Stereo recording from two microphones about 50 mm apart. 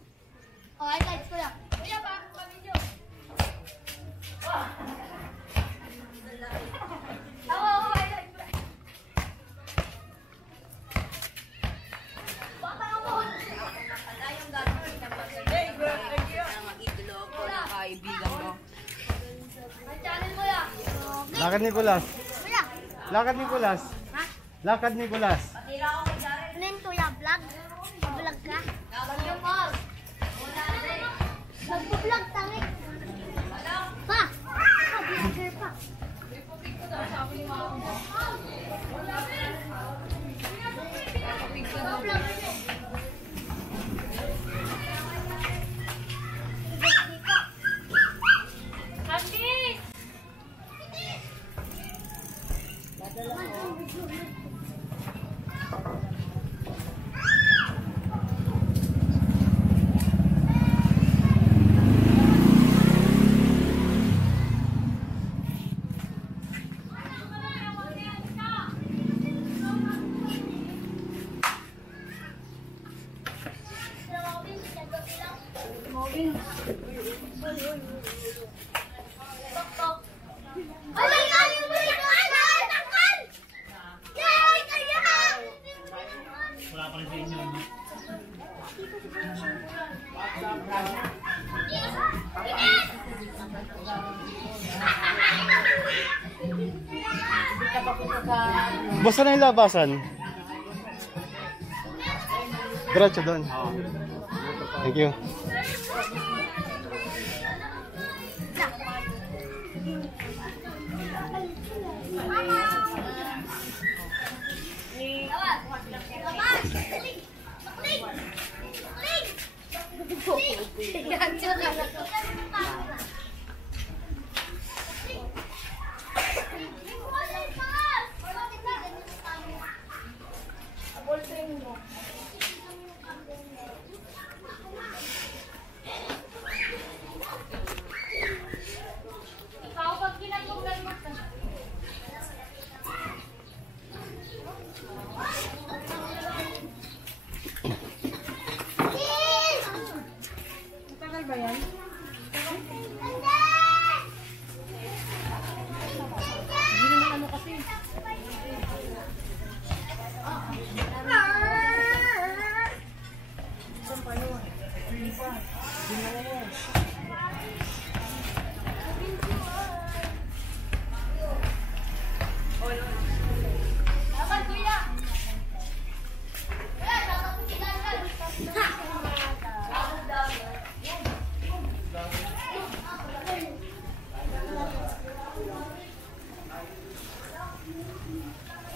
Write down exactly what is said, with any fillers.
Alright, let's go down. Kuya, pa-video. Oh, highlights. Bata ka mo. Pala yung gagawin ng pagkakas. Mag-idolo ko ng kaibigan mo. Ang channel ko yan. Lakad Nicolas. Kuya. Lakad Nicolas. Ha? Lakad Nicolas. Patira ako kay Jared. Ano yung Kuya vlog? Vlog ka? Vlog yung boss. Mag-vlog tangi. Pa! Pa-vlogger pa. Ipapig ko daw sabi ni mama mo. Wala rin. Ipapig ko daw. Candice! Dadala ko. Basta na yung labasan. Diretso doon. Thank you.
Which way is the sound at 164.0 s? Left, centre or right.
Centre.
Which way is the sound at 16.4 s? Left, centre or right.
Centre.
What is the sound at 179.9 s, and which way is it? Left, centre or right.
Music, centre.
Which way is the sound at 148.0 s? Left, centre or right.
Centre.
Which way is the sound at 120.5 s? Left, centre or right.
Centre.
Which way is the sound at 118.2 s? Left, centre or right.
Right.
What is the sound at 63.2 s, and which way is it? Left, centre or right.
Vehicle, centre.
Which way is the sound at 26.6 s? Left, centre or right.
Right.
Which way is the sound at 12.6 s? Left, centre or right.
Centre.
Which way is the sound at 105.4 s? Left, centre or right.
Centre.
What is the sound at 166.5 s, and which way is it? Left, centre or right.
Music, centre.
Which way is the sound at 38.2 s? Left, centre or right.
Centre.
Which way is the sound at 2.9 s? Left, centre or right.
Centre.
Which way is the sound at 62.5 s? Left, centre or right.
Right.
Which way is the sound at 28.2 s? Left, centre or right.
Right.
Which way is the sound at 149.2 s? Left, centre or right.
Centre.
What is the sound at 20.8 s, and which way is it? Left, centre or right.
Children playing, centre.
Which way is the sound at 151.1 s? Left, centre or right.
Left.